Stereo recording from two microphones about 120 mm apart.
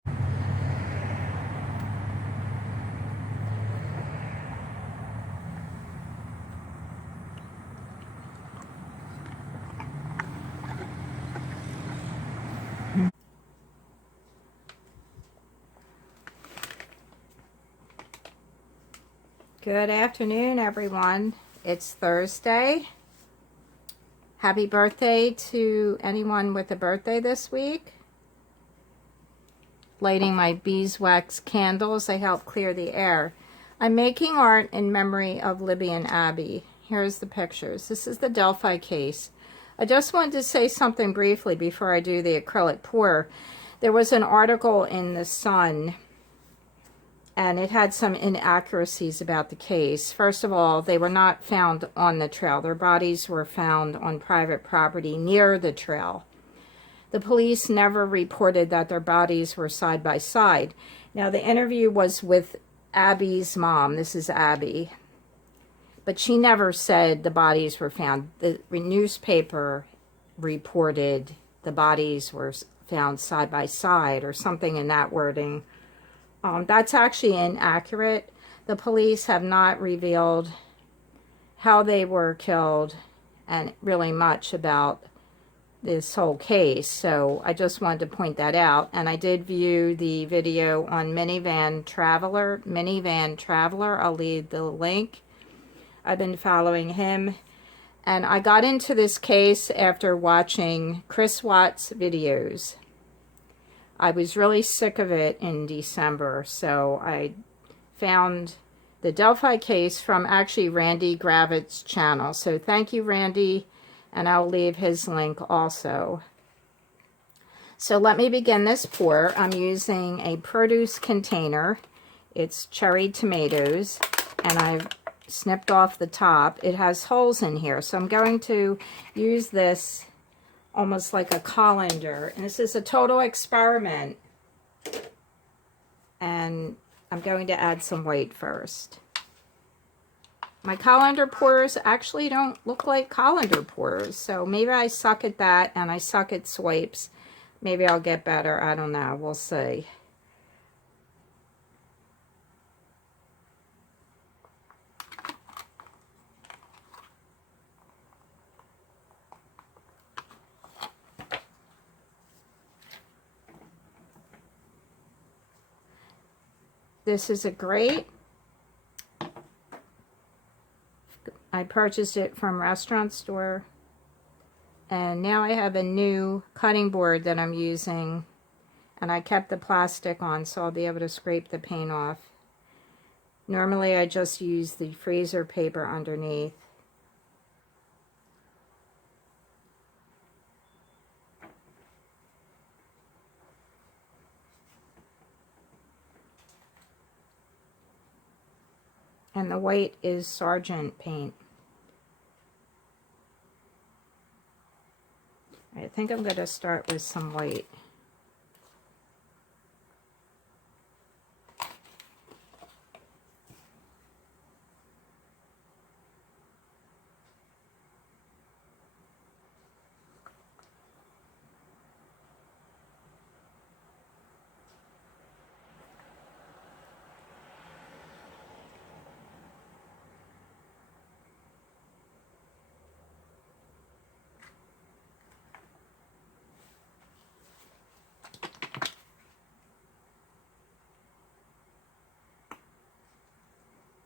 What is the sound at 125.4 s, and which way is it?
A woman's voice, 40° left (ahead or behind).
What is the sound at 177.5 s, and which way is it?
Speech, 35° left (ahead or behind).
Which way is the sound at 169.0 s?
40° left (ahead or behind).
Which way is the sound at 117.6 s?
30° left (ahead or behind).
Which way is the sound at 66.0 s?
35° left (ahead or behind).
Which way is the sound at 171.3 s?
45° left (ahead or behind).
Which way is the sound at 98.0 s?
35° left (ahead or behind).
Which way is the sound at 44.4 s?
35° left (ahead or behind).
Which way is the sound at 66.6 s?
35° left (ahead or behind).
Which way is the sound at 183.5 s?
40° left (ahead or behind).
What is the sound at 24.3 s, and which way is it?
A woman's voice, 30° left (ahead or behind).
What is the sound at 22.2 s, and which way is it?
Speech, 30° left (ahead or behind).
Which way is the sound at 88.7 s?
35° left (ahead or behind).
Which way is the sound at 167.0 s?
35° left (ahead or behind).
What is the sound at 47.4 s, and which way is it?
A woman's voice, 35° left (ahead or behind).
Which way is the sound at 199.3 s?
40° left (ahead or behind).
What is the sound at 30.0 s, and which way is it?
A woman's voice, 40° left (ahead or behind).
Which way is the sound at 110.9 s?
35° left (ahead or behind).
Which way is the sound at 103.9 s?
45° left (ahead or behind).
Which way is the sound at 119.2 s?
45° left (ahead or behind).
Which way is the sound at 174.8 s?
35° left (ahead or behind).